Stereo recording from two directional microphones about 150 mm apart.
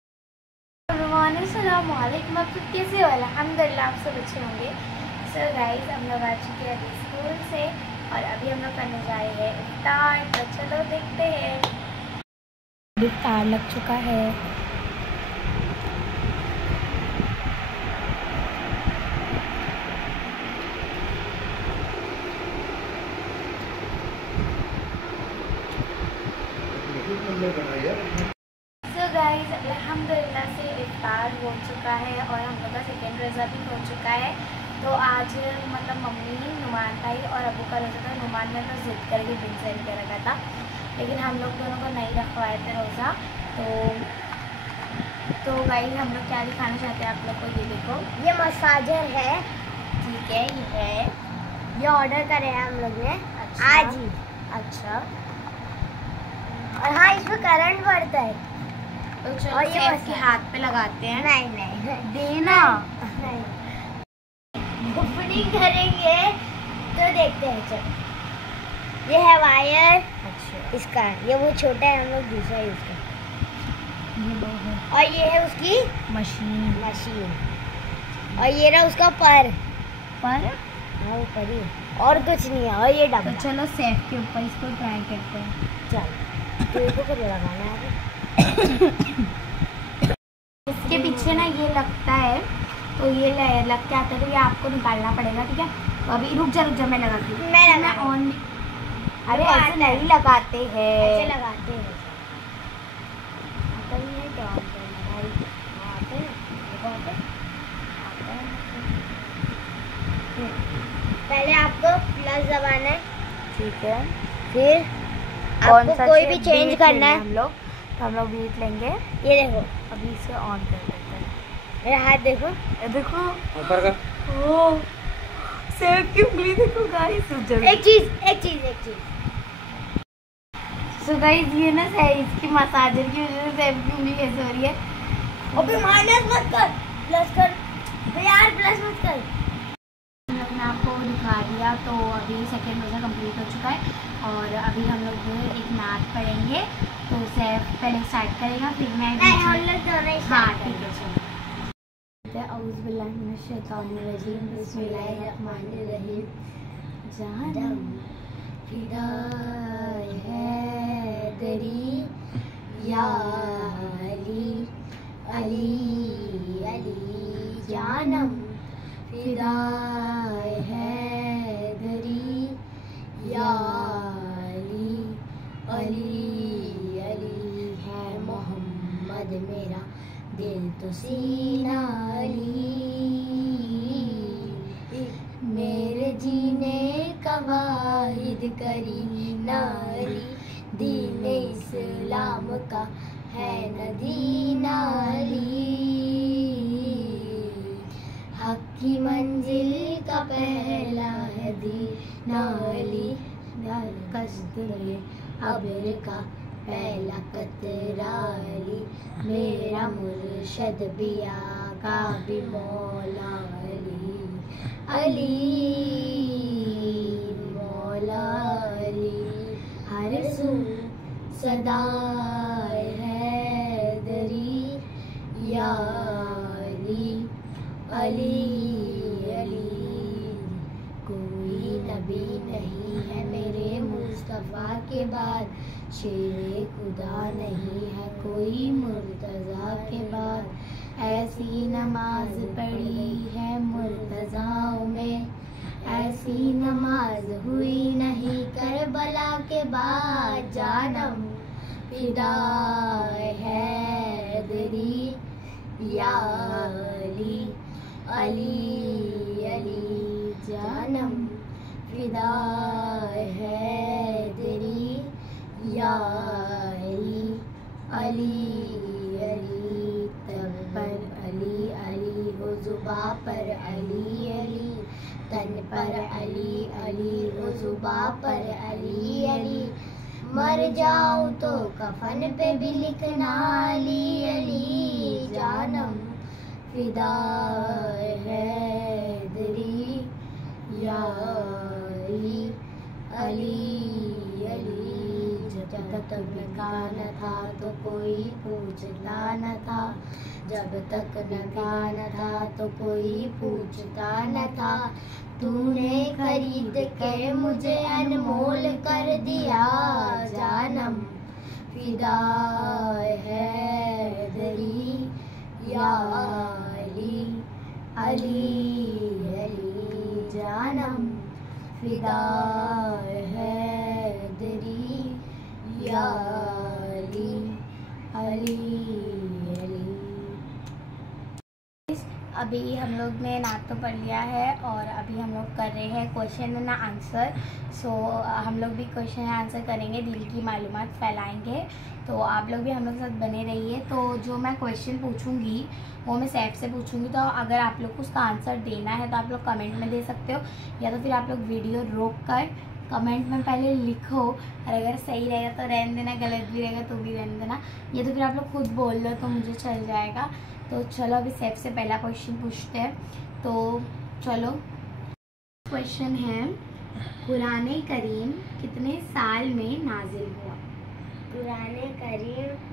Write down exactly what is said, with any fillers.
अस्सलामुअलैकुम। आप सब कैसे हो? अल्हम्दुलिल्लाह आप सब अच्छे होंगे। सो गाइस, हम लोग आ चुके हैं अभी स्कूल से और अभी हम लोग करने जा रहे हैं इफ्तार। तो चलो देखते हैं। इफ्तार लग चुका है। सो गाइस, अल्हम्दुलिल्लाह से इफ्तार हो चुका है और हम लोग का सेकेंड रोज़ा भी हो चुका है। तो आज मतलब मम्मी, नुमान भाई और अबू का रोज़ा था। नुमान ने तो ज़िद करके बिन सेंड के रखा था, लेकिन हम लोग दोनों को नहीं रखवाए थे रोज़ा। तो तो गाइस, हम लोग क्या दिखाना चाहते हैं आप लोग को, ये देखो, ये मसाजर है। ठीक है, ये है, ये ऑर्डर करे हैं हम लोग ने। अच्छा, आज ही। अच्छा, और हाँ, इसमें करंट बढ़ता है। तो चलो और ये इसके हाथ पे लगाते हैं। नहीं नहीं देना नहीं, ओपनिंग करेंगे तो देखते हैं। चलो, ये है वायर। अच्छा, इसका ये वो छोटा है, हम लोग दूसरा यूज करते हैं। और ये है उसकी मशीन मशीन और ये रहा उसका पर पर हाँ, वो पर ही, और कुछ नहीं है। और ये डब्बा। तो चलो सेफ के ऊपर इसको ट्राई करते हैं। चलो, तो इसको लगाना है। इसके पीछे ना ये लगता है, तो ये लग के आता है, तो ये आपको निकालना पड़ेगा। ठीक है, तो अभी रुक जा रुक जा मैं लगाती हूँ। मैं मैं ऑन अरे ऐसे नहीं लगाते हैं, ऐसे लगाते हैं। आता नहीं है क्या? आते हैं, पहले आपको प्लस दबाना है। ठीक है, फिर आपको कोई भी चेंज करना है। हम लोग तो हम लोग बीट लेंगे। ये देखो, अभी इसे ऑन कर देते हैं। मेरा हाथ देखो, ये देखो ऊपर का। ओ सेफ की उंगली देखो गाइस। एक चीज एक चीज एक चीज सो गाइस, ये ना इसकी मसाजर की वजह से सेफ की उंगली कैसे हो रही है। अबे माइनस मत कर, प्लस कर यार, प्लस मत कर। मैंने आपको दिखा दिया। तो अभी सेकेंड रोज़ा कंप्लीट हो चुका है और अभी हम लोग एक नात पढ़ेंगे। तो सैफ पहले स्टार्ट करेगा, फिर मैं हम लोग दोनों स्टार्ट करेंगे। औज़ु बिल्लाहि मिनश शैतानिर रजीम, बिस्मिल्लाहिर रहमानिर रहीम। जहाँ फिदा है दरी या अली अली अली जानम फिदा है दरी या अली अली अली है मोहम्मद मेरा दिल तो सीना अली। मेरे जीने का वाहिद करीना अली, दीन इस्लाम का है नदीना अली। हक की मंजिल का पहला है नाली कस्दे अब्र का पहला कतराली मेरा मुर्शद भी आका भी मौला अली अली मौला अली हर सू सदाए है दरी या अली अली अली कोई नबी नहीं है मेरे मुस्तफ़ा के बाद, शेरे खुदा नहीं है कोई मुर्तज़ा के बाद। ऐसी नमाज पढ़ी है मुर्तज़ाओं में, ऐसी नमाज हुई नहीं करबला के बाद। जानम फिदा है दरी या अली अली अली जानम फिदा है दरी या अली अली अली तन पर अली अली हो जुबा पर अली अली तन पर अली अली हो जुबा पर अली अली मर जाऊं तो कफन पे भी लिखना अली अली जानम फिदा है दरी या अली अली अली जब तक निकाह न था तो कोई पूछता न था, जब तक निकाह न था तो कोई पूछता न था। तूने खरीद के मुझे अनमोल कर दिया, जानम फिदा है दरी या अली अली अली जानम फिदा है दरी या अली अली अली। अभी हम लोग ने नात तो पढ़ लिया है और अभी हम लोग कर रहे हैं क्वेश्चन एंड आंसर। सो हम लोग भी क्वेश्चन एंड आंसर करेंगे, दिल की मालूमात फैलाएंगे, तो आप लोग भी हम लोग साथ बने रहिए। तो जो मैं क्वेश्चन पूछूंगी वो मैं सैफ से पूछूंगी, तो अगर आप लोग को उसका आंसर देना है तो आप लोग कमेंट में दे सकते हो, या तो फिर आप लोग वीडियो रोक कर कमेंट में पहले लिखो, और अगर सही रहेगा तो रहने देना, गलत भी रहेगा तो भी रहने देना, या तो फिर आप लोग खुद बोल लो तो मुझे चल जाएगा। तो चलो अभी सैफ से पहला क्वेश्चन पूछते हैं। तो चलो क्वेश्चन है, कुरान करीम कितने साल में नाजिल हुआ? कुरान करीम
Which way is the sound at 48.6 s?
20° left (ahead or behind).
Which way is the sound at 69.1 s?
40° left (ahead or behind).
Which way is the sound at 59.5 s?
Centre (ahead or behind).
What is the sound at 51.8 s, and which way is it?
A child's voice, 15° left (ahead or behind).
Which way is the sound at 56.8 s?
10° left (ahead or behind).